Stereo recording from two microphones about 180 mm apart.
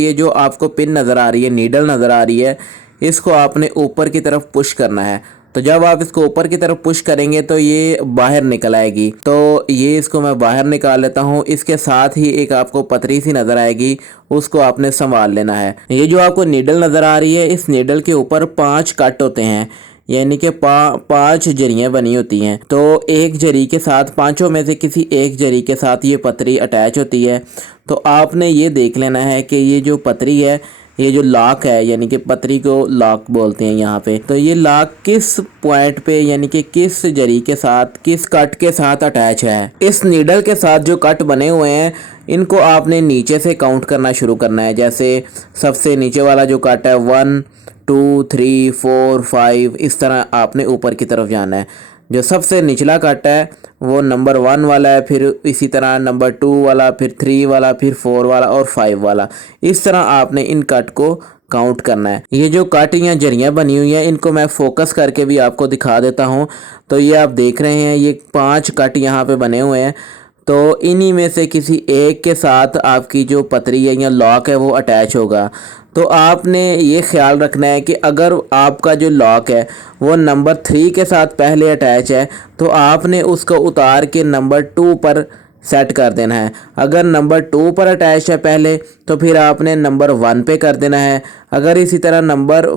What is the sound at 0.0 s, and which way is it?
Speech, 35° right (ahead or behind).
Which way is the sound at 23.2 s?
30° right (ahead or behind).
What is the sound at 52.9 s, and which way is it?
Speech, 40° right (ahead or behind).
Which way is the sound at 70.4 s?
30° right (ahead or behind).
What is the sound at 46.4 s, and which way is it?
Speech, 40° right (ahead or behind).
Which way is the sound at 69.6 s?
35° right (ahead or behind).